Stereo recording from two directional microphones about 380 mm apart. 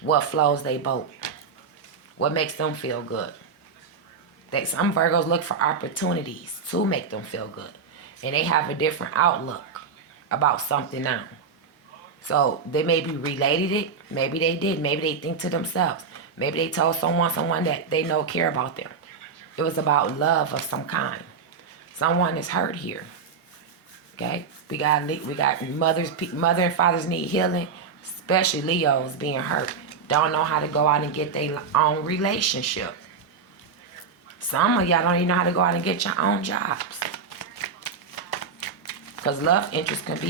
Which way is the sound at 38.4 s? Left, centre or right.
Left.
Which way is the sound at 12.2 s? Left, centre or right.
Left.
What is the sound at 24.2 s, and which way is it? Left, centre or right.
Speech, left.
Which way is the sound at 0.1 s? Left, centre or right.
Left.